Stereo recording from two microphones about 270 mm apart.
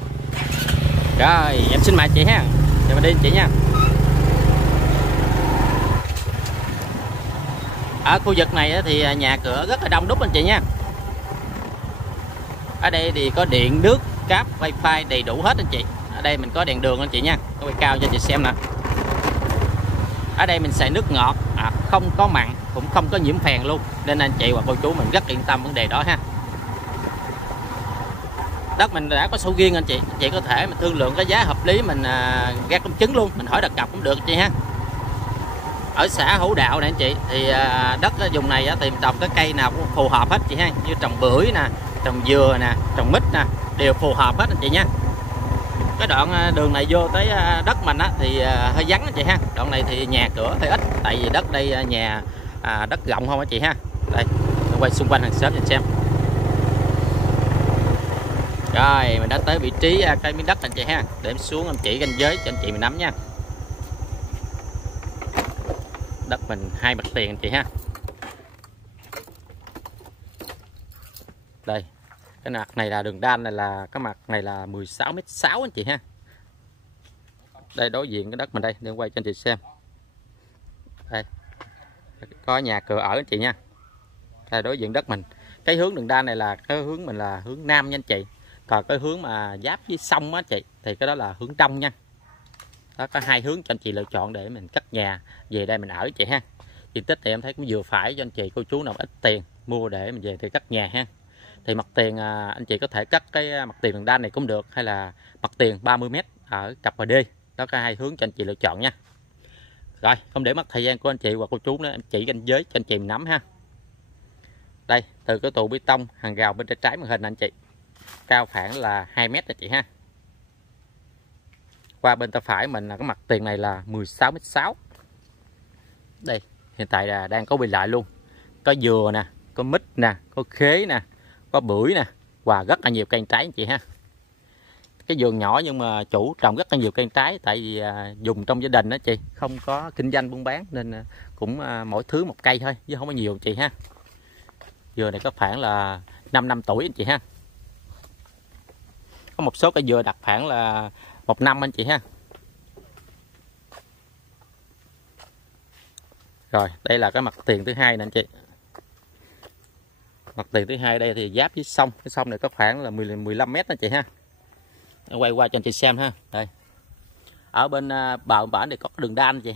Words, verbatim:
Rồi em xin mời chị ha, giờ mình đi chị nha. Ở khu vực này thì nhà cửa rất là đông đúc anh chị nha. Ở đây thì có điện, nước, cáp, wifi đầy đủ hết anh chị. Ở đây mình có đèn đường anh chị nha, có quay cao cho chị xem nè. Ở đây mình xài nước ngọt, à, không có mặn, cũng không có nhiễm phèn luôn, nên anh chị và cô chú mình rất yên tâm vấn đề đó ha. Đất mình đã có sổ riêng anh chị, anh chị có thể mình thương lượng cái giá hợp lý, mình à, ra công chứng luôn, mình hỏi đặt cọc cũng được anh chị ha. Ở xã Hữu Đạo này anh chị thì à, đất vùng này á, thì trồng cái cây nào cũng phù hợp hết chị ha, như trồng bưởi nè, trồng dừa nè, trồng mít nè, đều phù hợp hết anh chị nha. Cái đoạn đường này vô tới đất mình á thì hơi vắng anh chị ha. Đoạn này thì nhà cửa hơi ít, tại vì đất đây nhà à, đất rộng không anh chị ha. Đây quay xung quanh hàng xóm nhìn xem. Rồi mình đã tới vị trí cái miếng đất anh chị ha, để em xuống em chỉ ranh giới cho anh chị mình nắm nha. Đất mình hai mặt tiền anh chị ha. Đây, cái mặt này là đường đan, này là cái mặt này là mười sáu mét sáu anh chị ha. Đây đối diện cái đất mình đây, để quay cho anh chị xem. Đây, có nhà cửa ở anh chị nha. Đây đối diện đất mình. Cái hướng đường đan này là cái hướng mình là hướng nam nha anh chị. Còn cái hướng mà giáp với sông á anh chị thì cái đó là hướng trong nha. Đó, có hai hướng cho anh chị lựa chọn để mình cất nhà về đây mình ở anh chị ha. Diện tích thì em thấy cũng vừa phải cho anh chị cô chú nào ít tiền mua để mình về thì cất nhà ha. Thì mặt tiền anh chị có thể cắt cái mặt tiền đường đan này cũng được, hay là mặt tiền ba mươi mét ở cặp và D. Đó có hai hướng cho anh chị lựa chọn nha. Rồi không để mất thời gian của anh chị hoặc cô chú nữa, em chỉ ranh giới cho anh chị mình nắm ha. Đây từ cái trụ bê tông hàng rào bên trái trái màn hình anh chị, cao khoảng là hai mét anh chị ha. Qua bên tay phải mình là cái mặt tiền này là mười sáu mét sáu. Đây hiện tại là đang có bị lại luôn, có dừa nè, có mít nè, có khế nè, có bưởi nè, và rất là nhiều cây trái anh chị ha. Cái vườn nhỏ nhưng mà chủ trồng rất là nhiều cây trái, tại vì à, dùng trong gia đình đó chị, không có kinh doanh buôn bán nên à, cũng à, mỗi thứ một cây thôi chứ không có nhiều chị ha. Dừa này có khoảng là năm năm tuổi anh chị ha. Có một số cây dừa đặt khoảng là một năm anh chị ha. Rồi đây là cái mặt tiền thứ hai nè anh chị. Mặt tiền thứ hai đây thì giáp với sông, cái sông này có khoảng là mười, mười lăm mét anh chị ha. Quay qua cho anh chị xem ha. Đây. Ở bên bờ bển này có đường đan anh chị ha.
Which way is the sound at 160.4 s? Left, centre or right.
Centre.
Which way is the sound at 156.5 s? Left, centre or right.
Centre.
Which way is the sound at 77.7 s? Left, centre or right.
Centre.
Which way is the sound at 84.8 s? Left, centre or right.
Centre.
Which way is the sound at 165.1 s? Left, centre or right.
Left.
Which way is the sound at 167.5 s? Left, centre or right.
Centre.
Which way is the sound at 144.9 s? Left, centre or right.
Centre.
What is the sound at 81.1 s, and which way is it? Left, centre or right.
A man's voice, centre.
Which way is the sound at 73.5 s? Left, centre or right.
Centre.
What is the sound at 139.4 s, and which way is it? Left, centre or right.
Speech, centre.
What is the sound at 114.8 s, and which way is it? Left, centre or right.
Speech, centre.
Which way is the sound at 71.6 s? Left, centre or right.
Centre.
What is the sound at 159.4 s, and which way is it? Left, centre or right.
Vehicle, centre.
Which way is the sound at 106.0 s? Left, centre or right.
Centre.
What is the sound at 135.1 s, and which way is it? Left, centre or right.
Speech, centre.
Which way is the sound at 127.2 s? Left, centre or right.
Centre.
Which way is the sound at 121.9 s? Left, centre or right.
Centre.